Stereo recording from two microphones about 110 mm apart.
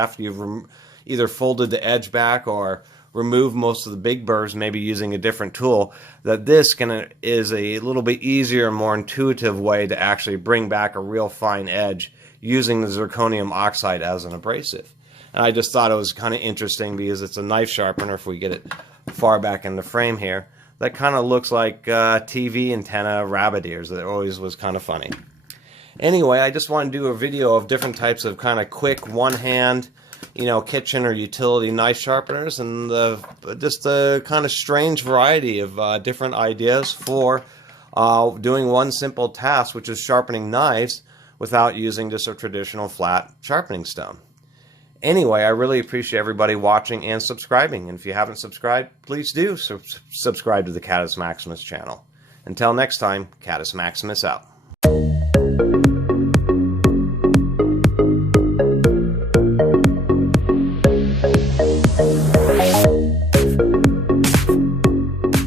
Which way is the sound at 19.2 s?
30° right (ahead or behind).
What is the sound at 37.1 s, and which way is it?
Speech, 30° right (ahead or behind).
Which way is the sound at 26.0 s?
40° right (ahead or behind).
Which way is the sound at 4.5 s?
15° right (ahead or behind).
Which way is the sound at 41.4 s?
25° right (ahead or behind).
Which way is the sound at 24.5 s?
70° right (ahead or behind).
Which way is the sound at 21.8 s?
20° right (ahead or behind).